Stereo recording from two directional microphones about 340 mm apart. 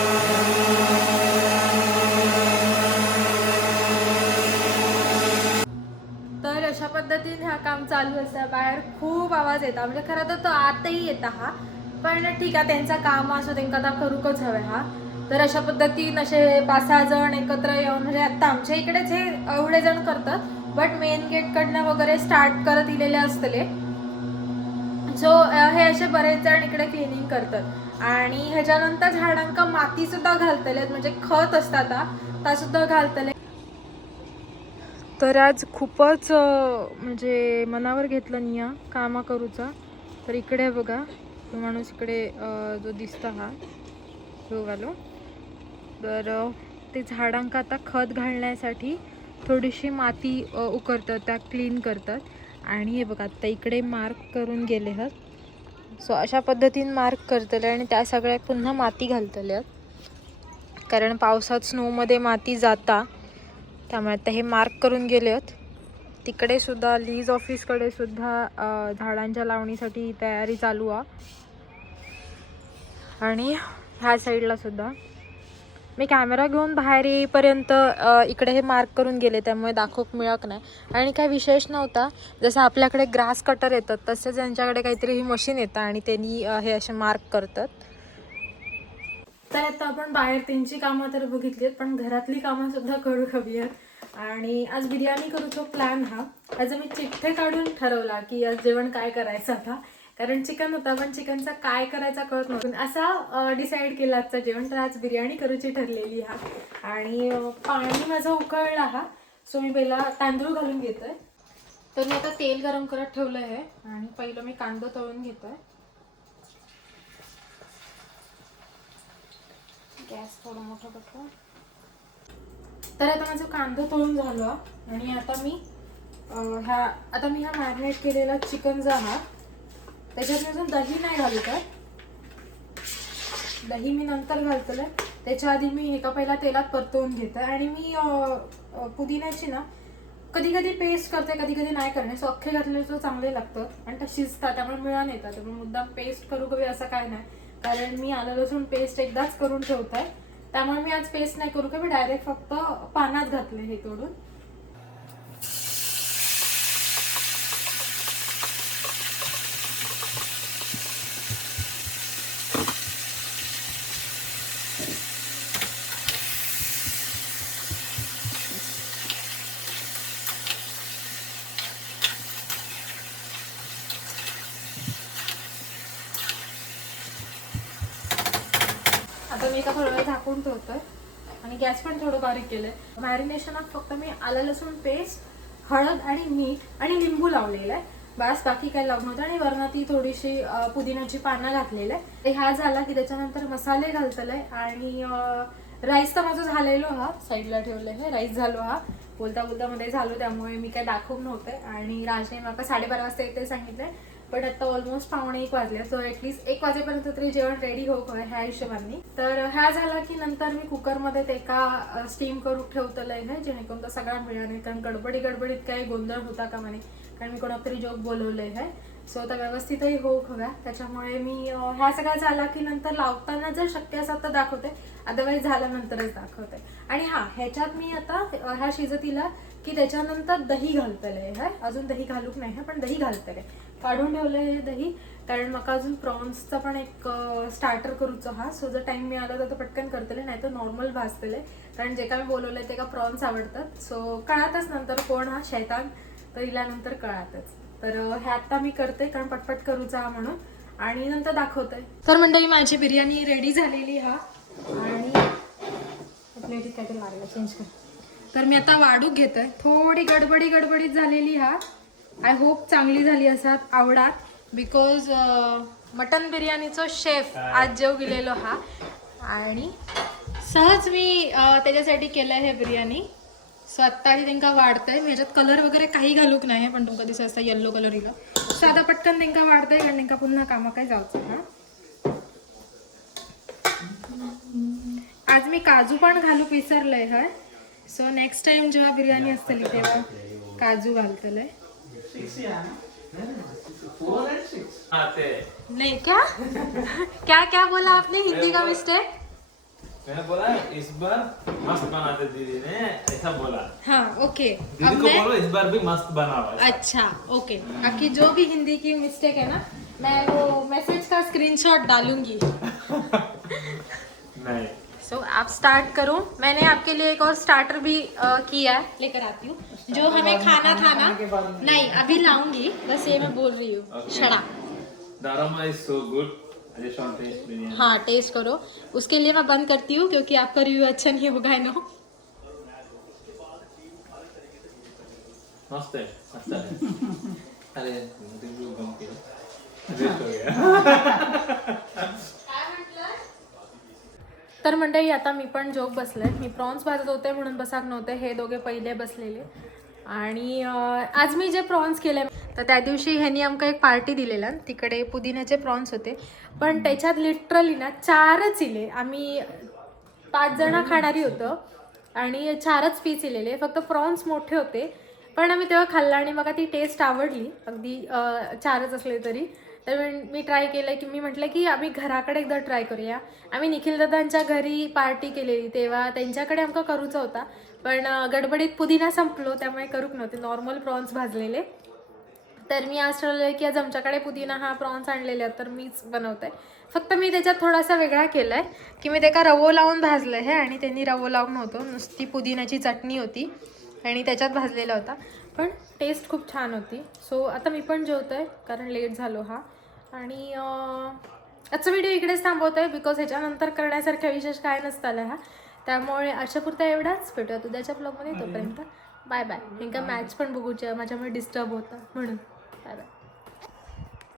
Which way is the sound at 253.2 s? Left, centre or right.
Left.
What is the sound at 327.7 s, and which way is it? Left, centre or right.
A woman's voice, centre.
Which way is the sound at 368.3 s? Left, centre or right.
Centre.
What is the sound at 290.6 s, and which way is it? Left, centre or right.
Speech, left.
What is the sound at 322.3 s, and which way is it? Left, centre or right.
A woman's voice, centre.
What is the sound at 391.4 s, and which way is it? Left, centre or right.
A woman's voice, centre.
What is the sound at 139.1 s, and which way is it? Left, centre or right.
A woman's voice, centre.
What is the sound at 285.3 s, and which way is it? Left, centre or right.
Speech, left.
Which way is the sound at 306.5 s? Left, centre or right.
Left.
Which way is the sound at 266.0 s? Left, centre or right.
Centre.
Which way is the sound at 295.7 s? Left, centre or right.
Centre.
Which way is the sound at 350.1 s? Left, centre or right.
Centre.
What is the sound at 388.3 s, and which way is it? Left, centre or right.
A woman's voice, centre.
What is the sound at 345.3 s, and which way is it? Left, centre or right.
A woman's voice, centre.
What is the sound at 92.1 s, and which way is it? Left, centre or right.
A woman's voice, centre.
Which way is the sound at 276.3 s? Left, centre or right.
Centre.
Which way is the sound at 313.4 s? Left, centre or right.
Centre.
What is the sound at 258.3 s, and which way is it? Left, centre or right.
A woman's voice, left.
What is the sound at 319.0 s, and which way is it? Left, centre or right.
A woman's voice, centre.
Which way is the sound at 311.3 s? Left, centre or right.
Left.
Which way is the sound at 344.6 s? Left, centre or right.
Centre.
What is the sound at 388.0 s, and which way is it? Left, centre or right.
A woman's voice, right.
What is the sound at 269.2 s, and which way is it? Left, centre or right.
A woman's voice, centre.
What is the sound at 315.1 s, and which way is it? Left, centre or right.
A woman's voice, centre.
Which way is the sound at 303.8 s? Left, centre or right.
Left.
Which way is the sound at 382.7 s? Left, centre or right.
Centre.